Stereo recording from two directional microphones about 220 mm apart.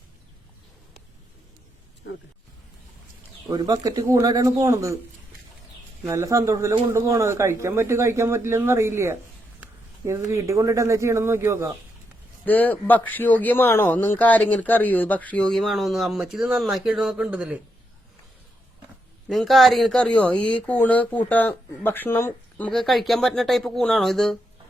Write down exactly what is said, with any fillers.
ഒരു ബക്കറ്റ് കൂണായിട്ടാണ് പോണത്. നല്ല സന്തോഷത്തില് കൊണ്ടുപോണത്. കഴിക്കാൻ പറ്റും കഴിക്കാൻ പറ്റില്ലെന്ന് അറിയില്ല. ഇത് വീട്ടിൽ കൊണ്ടിട്ട് എന്താ ചെയ്യണമെന്ന് നോക്കി നോക്കാം. ഇത് ഭക്ഷ്യയോഗ്യമാണോ നിങ്ങൾക്ക് ആരെങ്കിലും അറിയോ? ഭക്ഷ്യയോഗ്യമാണോ എന്ന്. അമ്മച്ചി ഇത് നന്നാക്കി ഇടണമൊക്കെ ഉണ്ട് ഇതില്. നിങ്ങൾക്ക് ആരെങ്കിലും അറിയോ ഈ കൂണ് കൂട്ട ഭക്ഷണം നമുക്ക് കഴിക്കാൻ പറ്റുന്ന ടൈപ്പ് കൂണാണോ ഇത്?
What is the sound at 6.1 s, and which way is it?
A man's voice, 15° right (ahead or behind).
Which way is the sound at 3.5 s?
15° right (ahead or behind).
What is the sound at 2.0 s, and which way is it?
Speech, 50° left (ahead or behind).